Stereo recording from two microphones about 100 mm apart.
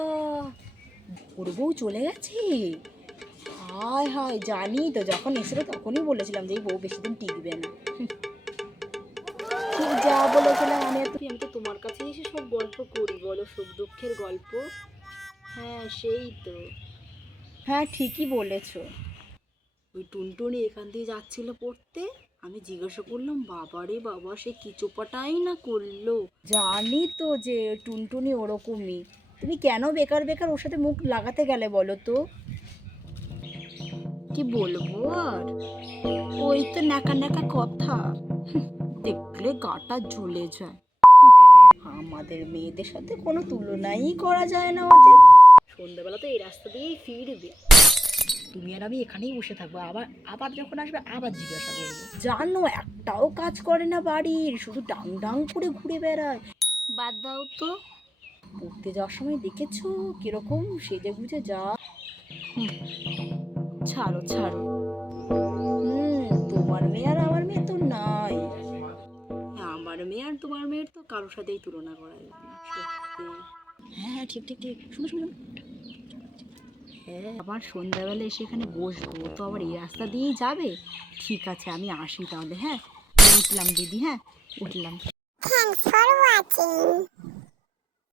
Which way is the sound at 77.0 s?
10° right (ahead or behind).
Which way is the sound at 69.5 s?
15° right (ahead or behind).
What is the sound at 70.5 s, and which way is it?
Speech, 15° right (ahead or behind).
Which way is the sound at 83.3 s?
Centre (ahead or behind).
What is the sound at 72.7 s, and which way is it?
Speech, centre (ahead or behind).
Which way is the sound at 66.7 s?
20° right (ahead or behind).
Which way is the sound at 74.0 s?
10° right (ahead or behind).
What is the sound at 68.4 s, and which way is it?
Music, 5° left (ahead or behind).